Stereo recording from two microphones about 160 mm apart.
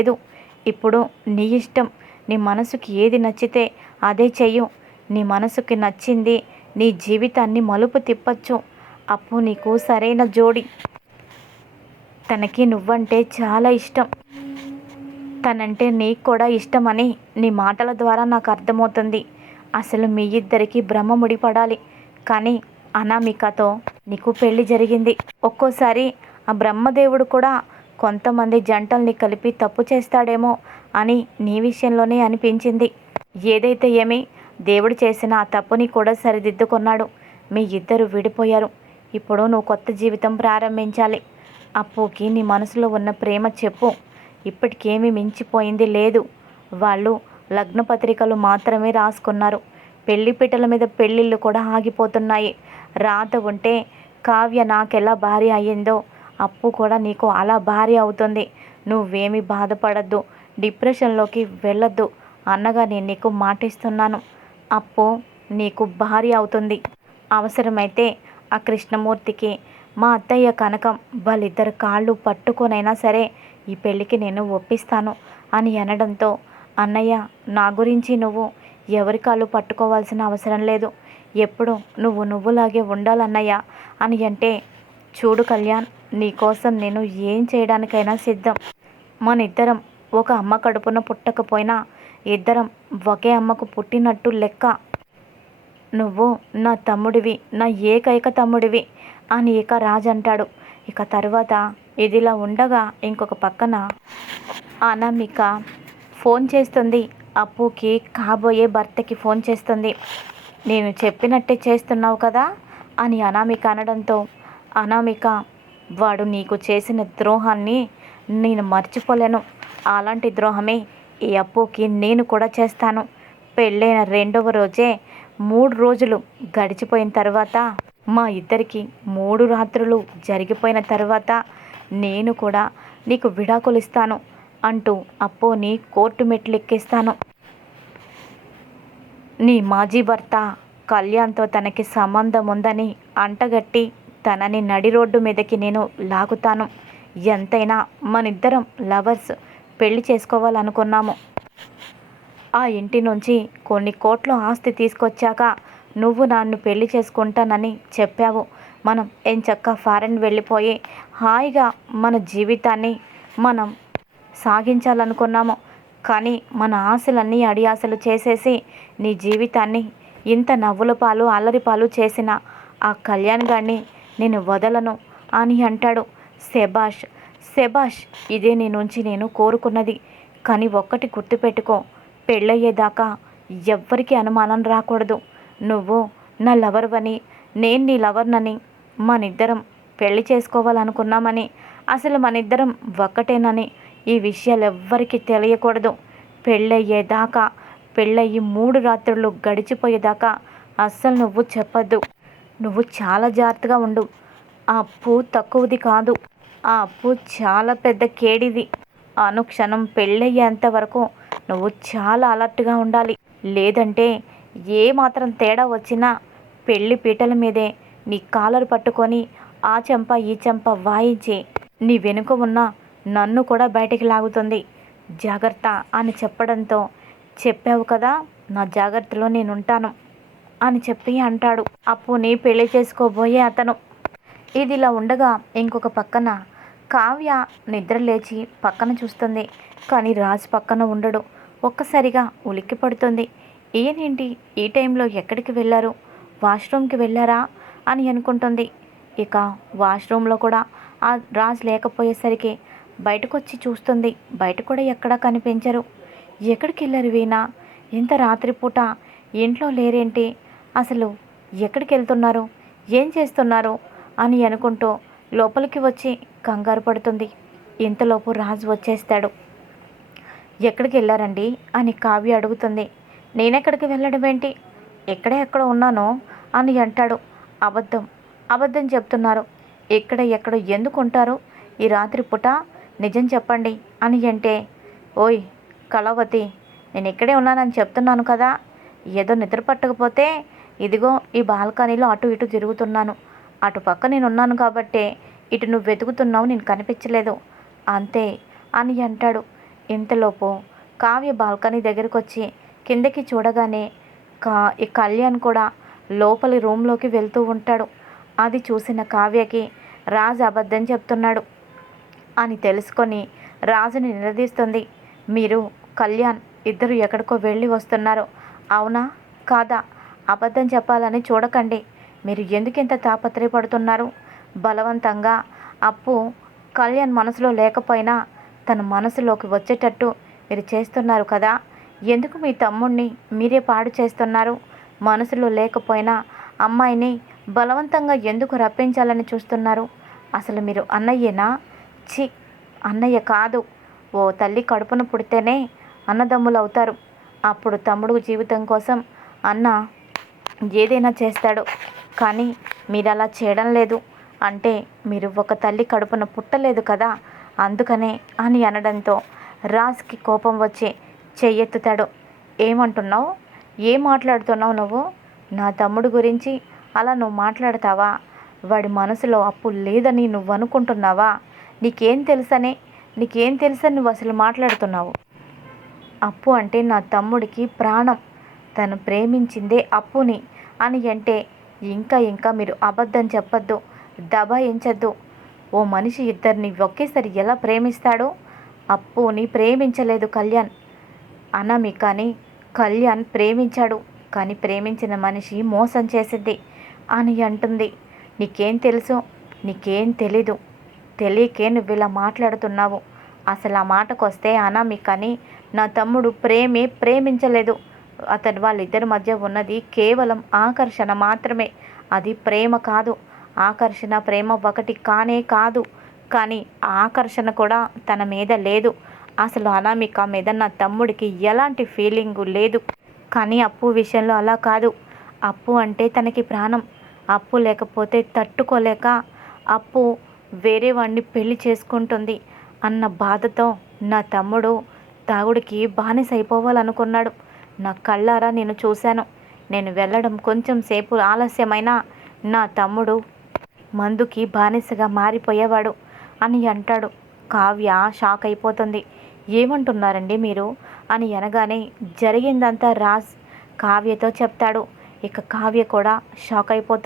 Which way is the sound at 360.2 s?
20° right (ahead or behind).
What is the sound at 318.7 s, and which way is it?
Speech, 25° right (ahead or behind).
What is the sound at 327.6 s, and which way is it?
A woman's voice, 25° right (ahead or behind).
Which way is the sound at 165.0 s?
20° right (ahead or behind).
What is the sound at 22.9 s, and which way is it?
A woman's voice, 10° right (ahead or behind).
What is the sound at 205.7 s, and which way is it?
A woman's voice, 15° right (ahead or behind).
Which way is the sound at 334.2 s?
20° right (ahead or behind).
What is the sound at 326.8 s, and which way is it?
A woman's voice, centre (ahead or behind).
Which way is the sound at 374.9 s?
20° right (ahead or behind).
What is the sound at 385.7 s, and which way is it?
A woman's voice, 25° right (ahead or behind).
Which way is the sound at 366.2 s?
Centre (ahead or behind).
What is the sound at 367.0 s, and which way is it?
A woman's voice, 20° right (ahead or behind).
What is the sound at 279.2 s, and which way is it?
A woman's voice, 20° right (ahead or behind).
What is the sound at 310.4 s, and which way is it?
Speech, 20° right (ahead or behind).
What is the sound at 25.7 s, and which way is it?
A woman's voice, centre (ahead or behind).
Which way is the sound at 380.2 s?
5° right (ahead or behind).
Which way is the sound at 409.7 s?
5° right (ahead or behind).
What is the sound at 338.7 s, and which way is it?
A woman's voice, 5° right (ahead or behind).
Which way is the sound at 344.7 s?
20° right (ahead or behind).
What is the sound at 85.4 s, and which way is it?
Speech, 20° right (ahead or behind).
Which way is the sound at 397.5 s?
20° right (ahead or behind).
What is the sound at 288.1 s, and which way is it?
A woman's voice, 25° right (ahead or behind).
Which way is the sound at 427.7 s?
25° right (ahead or behind).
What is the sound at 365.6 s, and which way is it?
A woman's voice, 25° right (ahead or behind).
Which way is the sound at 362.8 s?
15° right (ahead or behind).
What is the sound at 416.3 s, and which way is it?
A woman's voice, centre (ahead or behind).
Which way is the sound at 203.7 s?
20° right (ahead or behind).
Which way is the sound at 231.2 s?
10° right (ahead or behind).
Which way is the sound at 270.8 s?
Centre (ahead or behind).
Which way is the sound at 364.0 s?
5° right (ahead or behind).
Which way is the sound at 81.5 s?
15° right (ahead or behind).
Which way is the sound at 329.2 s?
25° right (ahead or behind).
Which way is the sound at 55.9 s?
20° right (ahead or behind).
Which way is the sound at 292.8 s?
20° right (ahead or behind).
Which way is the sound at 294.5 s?
25° right (ahead or behind).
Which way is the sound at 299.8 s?
5° right (ahead or behind).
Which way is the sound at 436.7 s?
5° right (ahead or behind).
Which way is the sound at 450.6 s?
25° right (ahead or behind).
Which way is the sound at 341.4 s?
20° right (ahead or behind).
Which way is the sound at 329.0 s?
Centre (ahead or behind).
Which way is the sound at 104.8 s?
5° right (ahead or behind).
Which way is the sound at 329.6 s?
Centre (ahead or behind).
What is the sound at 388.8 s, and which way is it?
Speech, 25° right (ahead or behind).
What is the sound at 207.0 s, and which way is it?
Speech, 25° right (ahead or behind).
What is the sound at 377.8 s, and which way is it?
A woman's voice, 20° right (ahead or behind).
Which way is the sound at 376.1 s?
20° right (ahead or behind).